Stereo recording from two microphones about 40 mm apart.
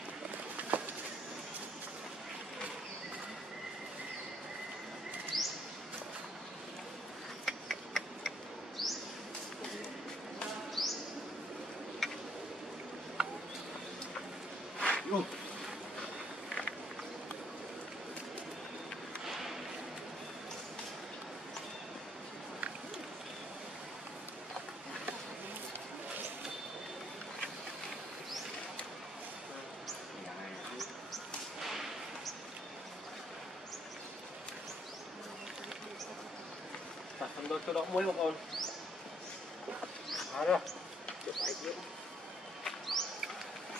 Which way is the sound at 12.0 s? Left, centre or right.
Centre.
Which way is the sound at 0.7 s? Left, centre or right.
Right.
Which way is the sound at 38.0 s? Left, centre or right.
Centre.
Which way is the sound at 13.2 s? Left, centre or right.
Right.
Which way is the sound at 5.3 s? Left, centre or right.
Centre.